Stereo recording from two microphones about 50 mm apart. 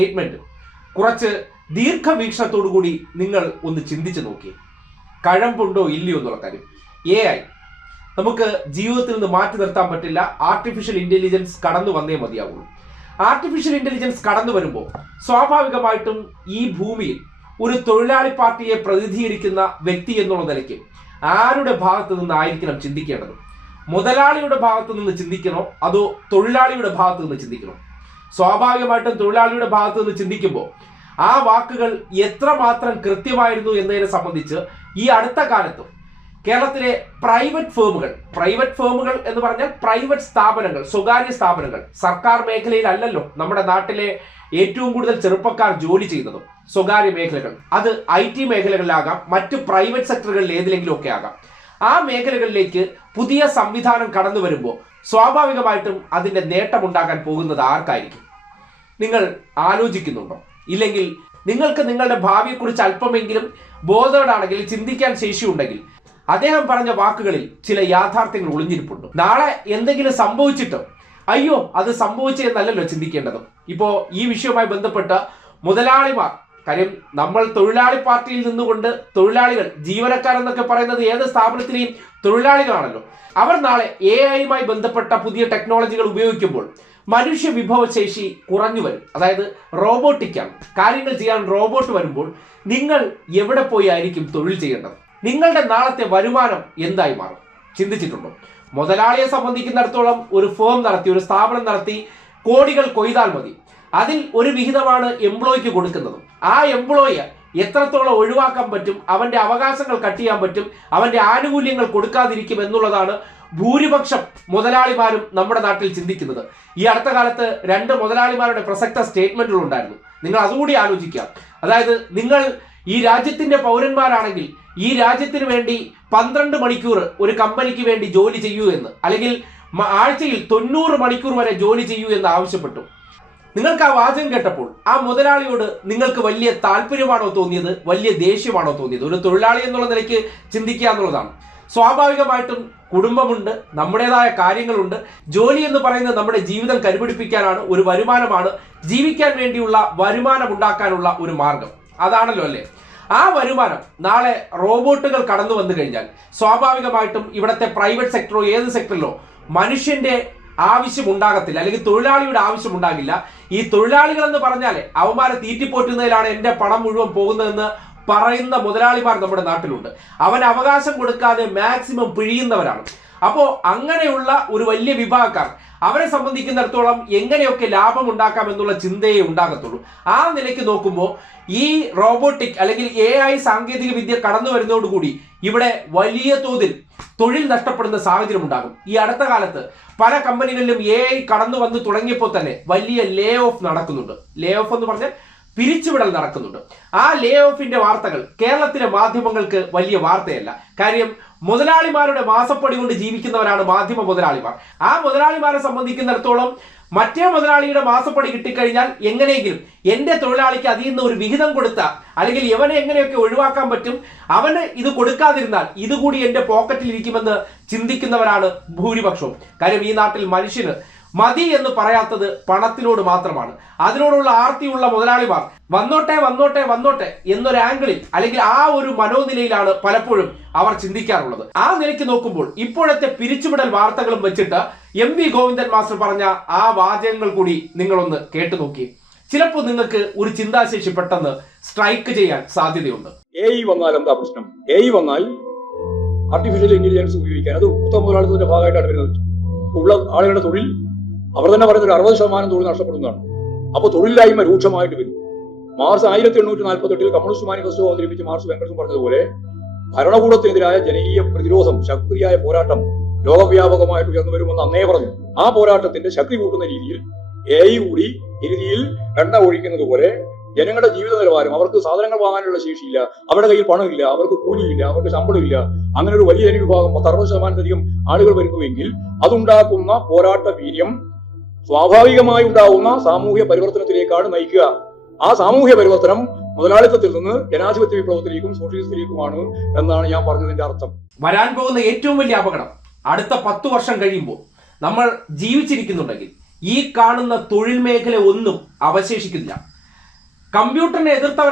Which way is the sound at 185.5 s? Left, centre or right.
Right.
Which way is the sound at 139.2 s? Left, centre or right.
Right.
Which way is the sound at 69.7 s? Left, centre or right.
Right.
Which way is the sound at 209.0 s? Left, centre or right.
Right.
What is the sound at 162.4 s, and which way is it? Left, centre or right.
Speech, right.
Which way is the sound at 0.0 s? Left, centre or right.
Right.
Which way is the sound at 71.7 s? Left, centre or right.
Centre.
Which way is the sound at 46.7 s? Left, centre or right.
Right.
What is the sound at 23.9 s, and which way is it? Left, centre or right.
A man's voice, right.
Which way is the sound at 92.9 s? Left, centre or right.
Right.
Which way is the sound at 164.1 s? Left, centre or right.
Right.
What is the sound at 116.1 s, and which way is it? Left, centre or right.
A man's voice, right.